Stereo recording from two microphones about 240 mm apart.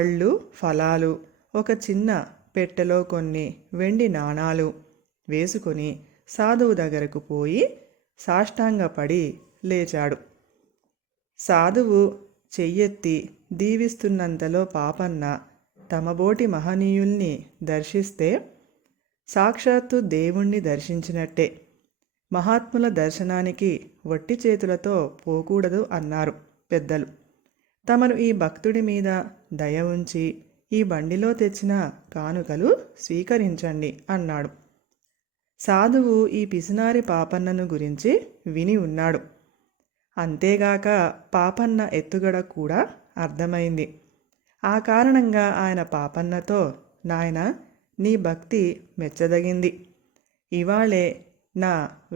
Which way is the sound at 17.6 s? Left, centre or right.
Right.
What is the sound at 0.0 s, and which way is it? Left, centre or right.
Speech, right.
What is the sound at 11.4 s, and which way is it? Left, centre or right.
Speech, right.